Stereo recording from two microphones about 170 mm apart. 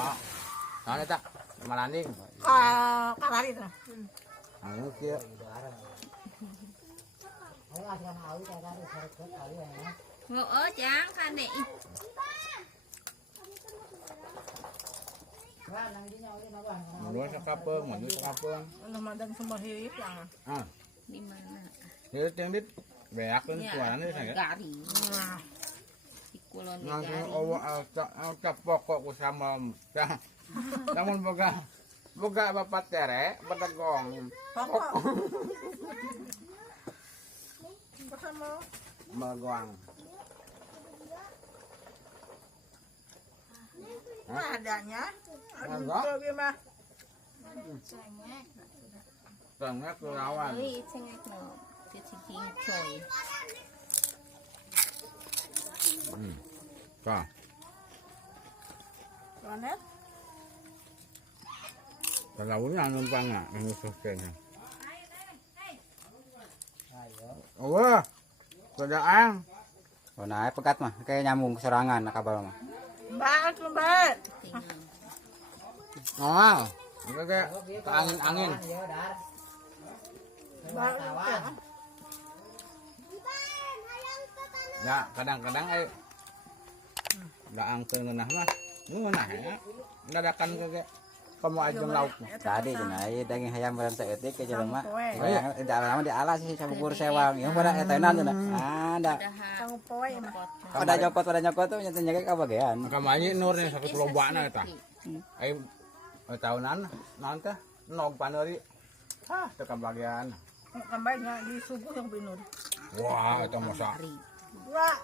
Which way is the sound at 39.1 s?
15° right (ahead or behind).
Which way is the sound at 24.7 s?
25° right (ahead or behind).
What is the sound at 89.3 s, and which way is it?
A man's voice, 45° right (ahead or behind).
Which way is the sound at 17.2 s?
50° right (ahead or behind).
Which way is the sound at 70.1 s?
Centre (ahead or behind).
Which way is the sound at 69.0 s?
15° right (ahead or behind).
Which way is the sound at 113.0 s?
40° right (ahead or behind).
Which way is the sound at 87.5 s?
40° right (ahead or behind).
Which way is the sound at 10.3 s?
65° left (ahead or behind).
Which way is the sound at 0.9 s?
Centre (ahead or behind).